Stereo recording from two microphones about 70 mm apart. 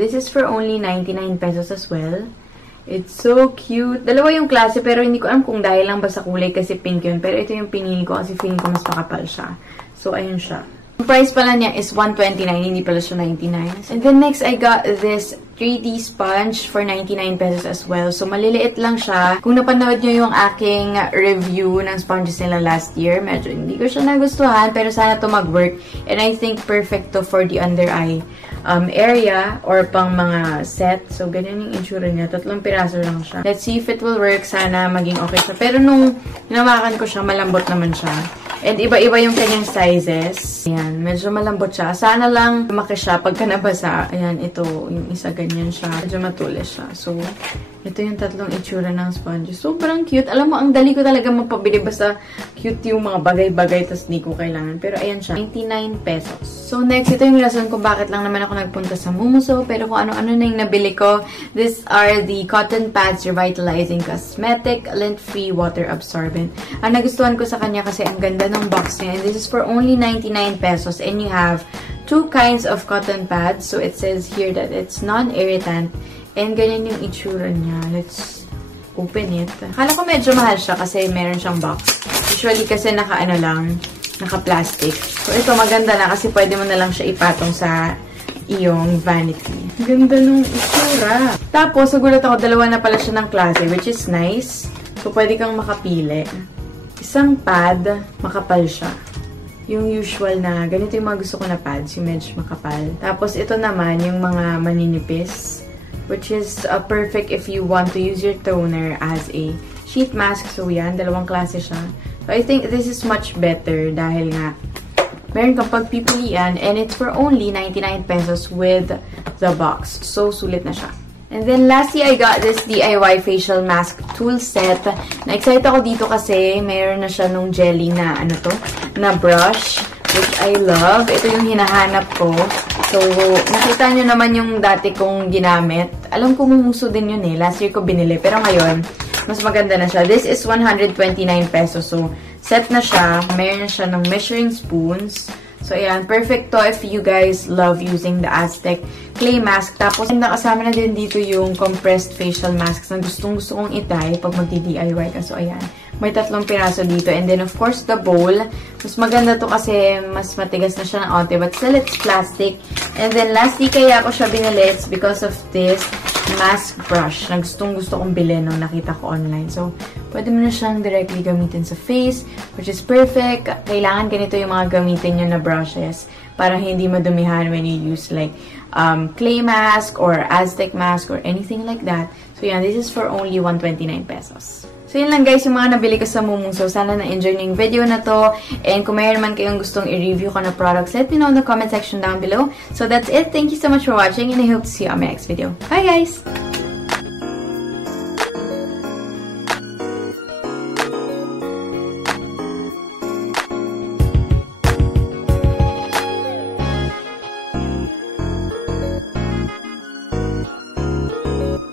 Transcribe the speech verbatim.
This is for only ninety-nine pesos as well. It's so cute. Dalawa yung klase, pero hindi ko alam kung dahil lang ba sa kulay kasi pink yun. Pero ito yung pinili ko kasi feeling ko mas makapal siya. So, ayun siya. Yung price pala niya is one twenty-nine, hindi pala siya ninety-nine. And then next, I got this three D sponge for ninety-nine pesos as well. So, maliliit lang siya. Kung napanood nyo yung aking review ng sponges nila last year, medyo hindi ko siya nagustuhan, pero sana to mag-work. And I think perfect to for the under eye um, area or pang mga set. So, ganyan yung itsura niya. Tatlong piraso lang siya. Let's see if it will work. Sana maging okay siya. Pero nung hinawakan ko siya, malambot naman siya. And iba-iba yung kanyang sizes. Ayan, medyo malambot siya. Sana lang lumaki siya pagka nabasa. Ayan, ito, yung isa ganyan siya. Medyo matulis siya. So, ito yung tatlong itsura ng sponges. Sobrang cute. Alam mo, ang dali ko talaga mapabili. Basta cute yung mga bagay-bagay tas di ko kailangan. Pero ayan siya, ninety-nine pesos. So, next, ito yung reason kung bakit lang naman ako nagpunta sa Mumuso. Pero kung ano-ano na yung nabili ko. These are the Cotton Pads Revitalizing Cosmetic Lint-Free Water Absorbent. Ang nagustuhan ko sa kanya kasi ang ganda ng box niya. And this is for only ninety-nine pesos. And you have two kinds of cotton pads. So, it says here that it's non-irritant. And ganyan yung itsura niya. Let's open it. Akala ko medyo mahal siya kasi meron siyang box. Usually kasi naka-ano lang, naka-plastic. So, ito maganda na kasi pwede mo na lang siya ipatong sa iyong vanity. Ganda nung itsura. Tapos, nagulat ako, dalawa na pala siya ng klase, which is nice. So, pwede kang makapili. Isang pad, makapal siya. Yung usual na, ganito yung mga gusto ko na pads, yung medyo makapal. Tapos, ito naman, yung mga maninipis. Which is uh, perfect if you want to use your toner as a sheet mask. So, yan. Dalawang klase siya. So, I think this is much better dahil nga meron kang pagpipilian and it's for only ninety-nine pesos with the box. So, sulit na siya. And then, lastly, I got this D I Y facial mask tool set. Na-excite ako dito kasi mayroon na siya nung jelly na, ano to, na brush. Which I love. Ito yung hinahanap ko. So, nakita nyo naman yung dati kong ginamit. Alam ko Mumuso din yun eh. Last year ko binili. Pero ngayon, mas maganda na siya. This is one hundred twenty-nine pesos. So, set na siya. Mayroon siya ng measuring spoons. So, ayan. Perfect to if you guys love using the Aztec clay mask. Tapos, nakasama na din dito yung compressed facial masks na gustong gusto kong itry pag magdi-D I Y ka. So, ayan. May tatlong piraso dito. And then, of course, the bowl. Mas maganda to kasi mas matigas na siya ng onte. But still, it's plastic. And then, lastly, kaya ako siya binili. It's because of this mask brush na gustong gusto kong bilhin nung nakita ko online. So, pwede mo na siyang directly gamitin sa face, which is perfect. Kailangan ganito yung mga gamitin nyo na brushes para hindi madumihan when you use like um, clay mask or Aztec mask or anything like that. So, yan. This is for only one twenty-nine pesos. So, yun lang guys yung mga nabili ko sa Mumuso. Sana na-enjoy nyo yung video na to. And kung mayroon man kayong gustong i-review ko na products, let me know in the comment section down below. So, that's it. Thank you so much for watching and I hope to see you on my next video. Bye guys!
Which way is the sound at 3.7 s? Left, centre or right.
Centre.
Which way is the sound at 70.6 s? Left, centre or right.
Centre.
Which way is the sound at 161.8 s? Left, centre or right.
Centre.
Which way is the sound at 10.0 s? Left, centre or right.
Left.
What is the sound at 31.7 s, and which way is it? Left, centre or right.
Speech, centre.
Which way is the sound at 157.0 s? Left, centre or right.
Centre.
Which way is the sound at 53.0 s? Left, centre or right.
Centre.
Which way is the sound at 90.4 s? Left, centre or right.
Centre.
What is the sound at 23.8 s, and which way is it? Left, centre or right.
Speech, centre.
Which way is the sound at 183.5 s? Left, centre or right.
Centre.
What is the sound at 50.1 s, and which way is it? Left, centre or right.
A woman's voice, centre.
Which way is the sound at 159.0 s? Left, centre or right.
Centre.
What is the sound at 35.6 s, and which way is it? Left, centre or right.
Speech, centre.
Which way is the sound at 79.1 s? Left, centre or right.
Centre.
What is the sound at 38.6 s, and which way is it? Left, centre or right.
Speech, centre.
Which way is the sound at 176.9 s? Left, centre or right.
Centre.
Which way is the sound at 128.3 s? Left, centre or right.
Centre.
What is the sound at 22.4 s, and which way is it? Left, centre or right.
A woman's voice, centre.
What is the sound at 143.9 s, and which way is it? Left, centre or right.
Speech, centre.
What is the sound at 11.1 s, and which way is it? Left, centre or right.
A woman's voice, centre.